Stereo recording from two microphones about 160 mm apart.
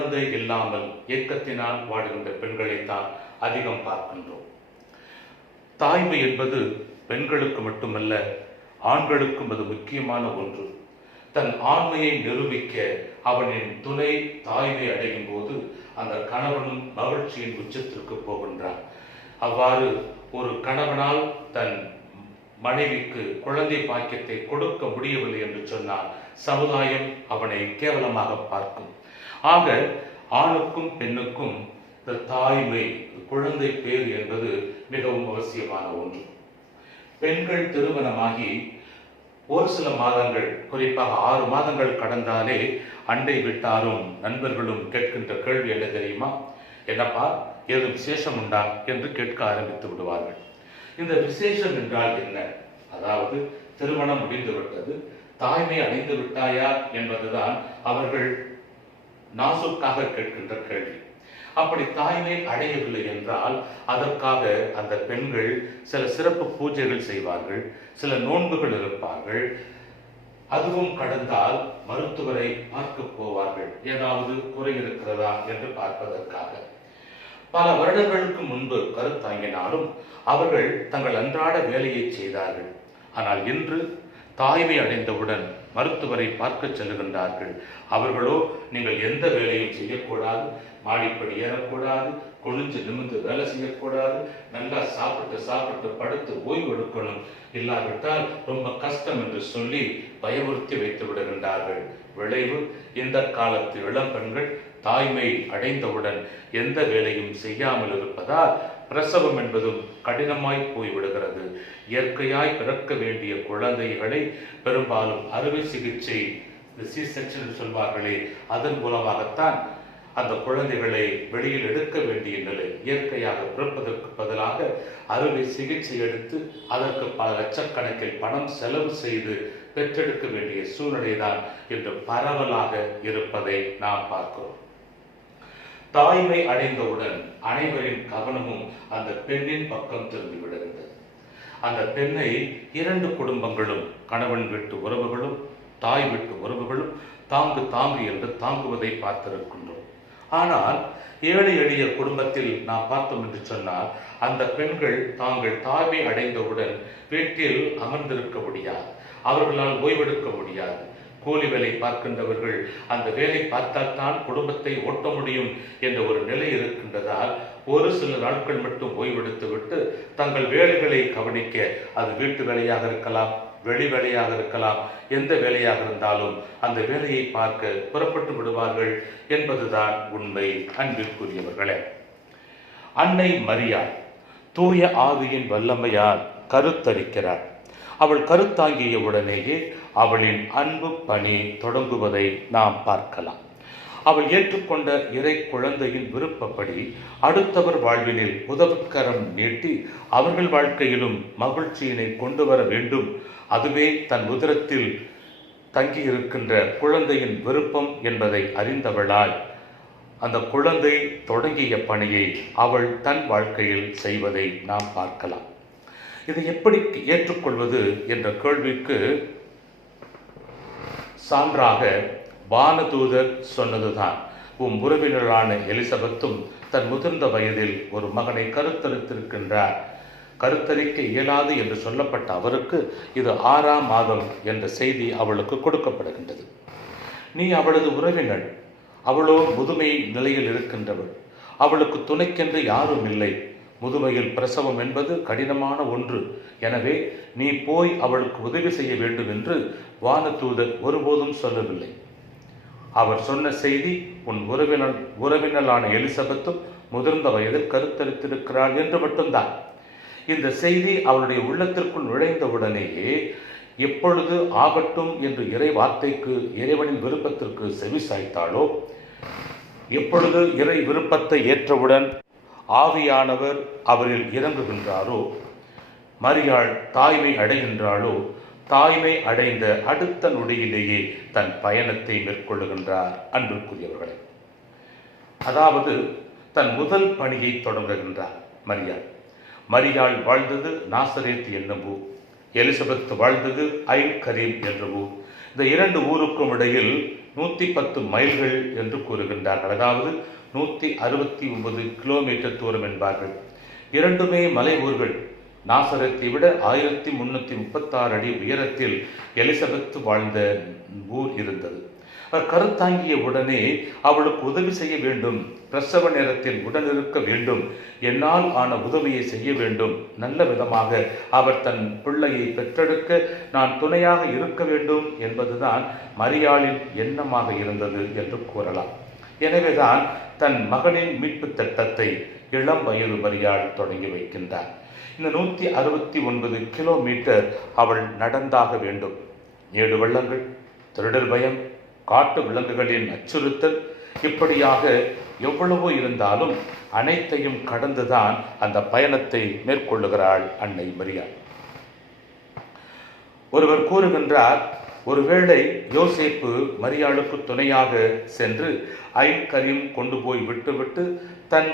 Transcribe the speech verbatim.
குழந்தை இல்லாமல் ஏக்கத்தினால் வாடுகின்ற பெண்களைத்தான் அதிகம் பார்க்கின்றோம். தாய்மை என்பது பெண்களுக்கு மட்டுமல்ல, ஆண்களுக்கும் அது முக்கியமான ஒன்று. தன் ஆண்மையை நிரூபிக்க அவனின் துணை தாய்மை அடையும் போது அந்த கணவனும் மகிழ்ச்சியின் உச்சத்திற்கு போகின்றான். அவ்வாறு ஒரு கணவனால் தன் மனைவிக்கு குழந்தை பாக்கியத்தை கொடுக்க முடியவில்லை என்று சொன்னால் சமுதாயம் அவனை கேவலமாக பார்க்கும். ஆக ஆணுக்கும் பெண்ணுக்கும் இந்த தாய்மை, குழந்தை பேர் என்பது மிகவும் அவசியமான ஒன்று. பெண்கள் திருமணமாகி ஒரு சில மாதங்கள், குறிப்பாக ஆறு மாதங்கள் கடந்தாலே அண்டை வீட்டாரும் நண்பர்களும் கேட்கின்ற கேள்வி என்ன தெரியுமா? என்னப்பா, ஏதோ விசேஷம் உண்டா என்று கேட்க ஆரம்பித்து விடுவார்கள். இந்த விசேஷம் என்றால் என்ன? அதாவது திருமணம் முடிந்துவிட்டது, தாய்மை அடைந்து விட்டாயா என்பதுதான் அவர்கள் நாசுக்காக கேட்கின்ற கேள்வி. அப்படி தாய்மை அடையவில்லை என்றால் அதற்காக அந்த பெண்கள் சில சிறப்பு பூஜைகள் செய்வார்கள், சில நோன்புகள் இருப்பார்கள். அதுவும் கடந்தால் மருத்துவரை பார்க்க போவார்கள், ஏதாவது குறை இருக்கிறதா என்று பார்ப்பதற்காக. பல வருடங்களுக்கு முன்பு கருத்தாங்கினாலும் அவர்கள் தங்கள் அன்றாட வேலையை செய்தார்கள். ஆனால் இன்று தாய்மை அடைந்தவுடன் மருத்துவரை பார்க்க செல்லுகின்றார்கள். அவர்களோ நீங்கள் எந்த வேலையும் செய்யக்கூடாது, மாடிப்படி ஏறக்கூடாது, குனிஞ்சு நிமிந்து வேலை செய்யக்கூடாது, நல்லா சாப்பிட்டு சாப்பிட்டு படுத்து ஓய்வு எடுக்கணும், இல்லாவிட்டால் ரொம்ப கஷ்டம் என்று சொல்லி பயமுறுத்தி வைத்து விடுகின்றார்கள். விளைவு, இந்த காலத்து இளம் பெண்கள் தாய்மை அடைந்தவுடன் எந்த வேலையும் செய்யாமல் இருப்பதால் பிரசவம் என்பதும் கடினமாய் போய்விடுகிறது. இயற்கையாய் பிறக்க வேண்டிய குழந்தைகளை பெரும்பாலும் அறுவை சிகிச்சை, சி செக்ஷன் சொல்வார்களே, அதன் மூலமாகத்தான் அந்த குழந்தைகளை வெளியில் எடுக்க வேண்டிய நிலை. இயற்கையாக பிறப்பதற்கு பதிலாக அறுவை சிகிச்சை எடுத்து அதற்கு பல லட்சக்கணக்கில் பணம் செலவு செய்து பெற்றெடுக்க வேண்டிய சூழ்நிலை தான் இன்று பரவலாக இருப்பதை நாம் பார்க்கிறோம். தாய்மை அடைந்தவுடன் அனைவரின் கவனமும் அந்த பெண்ணின் பக்கம் திரும்பிவிடுகிறது. அந்த பெண்ணை இரண்டு குடும்பங்களும், கணவன் வீட்டு உறவுகளும் தாய் வீட்டு உறவுகளும் தாங்கு தாங்கு என்று தாங்குவதை பார்த்திருக்கின்றோம். ஆனால் ஏழை எளிய குடும்பத்தில் நாம் பார்த்தோம் என்று சொன்னால் அந்த பெண்கள் தாங்கள் தாய்மை அடைந்தவுடன் வீட்டில் அமர்ந்திருக்க முடியாது, அவர்களால் ஓய்வெடுக்க முடியாது. கூலி வேலை பார்க்கின்றவர்கள் அந்த வேலை பார்த்தால்தான் குடும்பத்தை ஓட்ட முடியும் என்ற ஒரு நிலை இருக்கின்றதால் ஒரு சில நாட்கள் மட்டும் ஓய்வெடுத்து விட்டு தங்கள் வேலைகளை கவனிக்க, அது வீட்டு வேலையாக இருக்கலாம், வெளி வேலையாக இருக்கலாம், எந்த வேலையாக இருந்தாலும் அந்த வேலையை பார்க்க புறப்பட்டு விடுவார்கள் என்பதுதான் உண்மை. அன்பிற்குரியவர்களே, அன்னை மரியாள் தூய ஆவியின் வல்லமையால் கருத்தரிக்கிறார். அவள் கருத்தாங்கிய உடனேயே அவளின் அன்பு பணி தொடங்குவதை நாம் பார்க்கலாம். அவள் ஏற்றுக்கொண்ட இறை குழந்தையின் விருப்பப்படி அடுத்தவர் வாழ்வினில் உதவுக்கரம் நீட்டி அவர்கள் வாழ்க்கையிலும் மகிழ்ச்சியினை கொண்டு வர வேண்டும். அதுவே தன் உதரத்தில் தங்கியிருக்கின்ற குழந்தையின் விருப்பம் என்பதை அறிந்தவளாய் அந்த குழந்தை தொடங்கிய பணியை அவள் தன் வாழ்க்கையில் செய்வதை நாம் பார்க்கலாம். இதை எப்படி ஏற்றுக்கொள்வது என்ற கேள்விக்கு சான்றாக வானதூதர் சொன்னதுதான், உம் உறவினரான எலிசபெத்தும் தன் முதிர்ந்த வயதில் ஒரு மகனை கருத்தரித்திருக்கின்றார். கருத்தரிக்க இயலாது என்று சொல்லப்பட்ட அவருக்கு இது ஆறாம் மாதம் என்ற செய்தி அவளுக்கு கொடுக்கப்படுகின்றது. நீ அவளது உறவினர், அவளோ முதுமை நிலையில் இருக்கின்றவள், அவளுக்கு துணைக்கென்று யாரும் இல்லை. முதுமையில் பிரசவம் என்பது கடினமான ஒன்று. எனவே நீ போய் அவளுக்கு உதவி செய்ய வேண்டும் என்று வானதூதர் ஒருபோதும் சொல்லவில்லை. அவர் சொன்ன செய்தி, உன் உறவினர் உறவினரான எலிசபெத்தும் முதிர்ந்த வயதில் கருத்தரித்திருக்கிறாள் என்று மட்டும்தான். இந்த செய்தி அவளுடைய உள்ளத்திற்குள் நுழைந்தவுடனேயே எப்பொழுது ஆகட்டும் என்று இறை வார்த்தைக்கு, இறைவனின் விருப்பத்திற்கு செவி சாய்த்தாளோ, எப்பொழுது இறை விருப்பத்தை ஏற்றவுடன் ஆவியானவர் அவரில் இறங்குகின்றாரோ, மரியாள் தாய்மை அடைகின்றாளோ, தாய்மை அடைந்த அடுத்த நொடியிலேயே தன் பயணத்தை மேற்கொள்ளுகின்றார். அன்பிற்குரியவர்களே, அதாவது தன் முதல் பணியை தொடங்குகின்றார் மரியாள். மரியாள் வாழ்ந்தது நாசரேத் என்னும் ஊர், எலிசபெத் வாழ்ந்தது ஐன் கரீம் என்ற ஊர். இந்த இரண்டு ஊருக்கும் இடையில் நூற்றி பத்து மைல்கள் என்று கூறுகின்றார்கள். அதாவது நூற்றி அறுபத்தி ஒன்பது கிலோமீட்டர் தூரம் என்பார்கள். இரண்டுமே மலை ஊர்கள். நாசரத்தை விட ஆயிரத்தி முன்னூற்றி முப்பத்தாறு அடி உயரத்தில் எலிசபெத் வாழ்ந்த ஊர் இருந்தது. அவர் கருத்தாங்கிய உடனே அவளுக்கு உதவி செய்ய வேண்டும், பிரசவ நேரத்தில் உடனிருக்க வேண்டும், என்னால் ஆன உதவியை செய்ய வேண்டும், நல்ல விதமாக அவர் தன் பிள்ளையை பெற்றெடுக்க நான் துணையாக இருக்க வேண்டும் என்பதுதான் மரியாளின் எண்ணமாக இருந்தது என்று கூறலாம். எனவேதான் தன் மகனின் மீட்பு திட்டத்தை இளம் வயது மரியாள் தொடங்கி வைக்கின்றார். இந்த நூற்றி அறுபத்தி ஒன்பது கிலோமீட்டர் அவள் நடந்தாக வேண்டும். ஏடு வெள்ளங்கள், திருடர் பயம், காட்டு விலங்குகளின் அச்சுறுத்தல், இப்படியாக எவ்வளவோ இருந்தாலும் அனைத்தையும் கடந்துதான் அந்த பயணத்தை மேற்கொள்ளுகிறாள் அன்னை மரியாள். ஒருவர் கூறுகின்றார், ஒருவேளை யோசேப்பு மரியாளுக்கு துணையாக சென்று ஐன் கரீம் கொண்டு போய் விட்டுவிட்டு தன்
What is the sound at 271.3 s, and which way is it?
A man's voice, 20° left (ahead or behind).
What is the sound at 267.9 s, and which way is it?
A man's voice, 20° left (ahead or behind).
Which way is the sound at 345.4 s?
25° left (ahead or behind).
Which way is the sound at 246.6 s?
20° left (ahead or behind).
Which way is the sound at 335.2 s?
20° left (ahead or behind).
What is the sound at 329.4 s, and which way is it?
A man's voice, 20° left (ahead or behind).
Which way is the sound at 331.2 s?
25° left (ahead or behind).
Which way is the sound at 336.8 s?
20° left (ahead or behind).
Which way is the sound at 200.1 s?
15° left (ahead or behind).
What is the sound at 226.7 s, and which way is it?
A man's voice, 20° left (ahead or behind).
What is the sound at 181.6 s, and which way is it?
Speech, 10° left (ahead or behind).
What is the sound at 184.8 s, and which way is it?
A man's voice, 20° left (ahead or behind).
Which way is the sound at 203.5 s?
20° left (ahead or behind).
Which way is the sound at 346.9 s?
25° left (ahead or behind).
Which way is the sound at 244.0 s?
25° left (ahead or behind).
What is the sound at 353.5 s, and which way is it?
A man's voice, 20° left (ahead or behind).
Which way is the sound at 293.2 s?
15° left (ahead or behind).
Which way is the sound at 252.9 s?
20° left (ahead or behind).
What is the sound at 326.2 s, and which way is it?
A man's voice, 20° left (ahead or behind).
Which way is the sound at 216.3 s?
20° left (ahead or behind).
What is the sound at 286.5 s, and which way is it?
A man's voice, 25° left (ahead or behind).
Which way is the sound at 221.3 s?
25° left (ahead or behind).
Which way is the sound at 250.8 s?
20° left (ahead or behind).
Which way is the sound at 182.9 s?
5° right (ahead or behind).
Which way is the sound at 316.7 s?
20° left (ahead or behind).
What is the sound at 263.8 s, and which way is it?
A man's voice, 20° left (ahead or behind).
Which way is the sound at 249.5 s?
20° left (ahead or behind).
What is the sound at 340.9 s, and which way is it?
A man's voice, 20° left (ahead or behind).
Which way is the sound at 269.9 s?
20° left (ahead or behind).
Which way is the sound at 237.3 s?
25° left (ahead or behind).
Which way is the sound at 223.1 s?
20° left (ahead or behind).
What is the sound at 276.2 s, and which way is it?
A man's voice, 20° left (ahead or behind).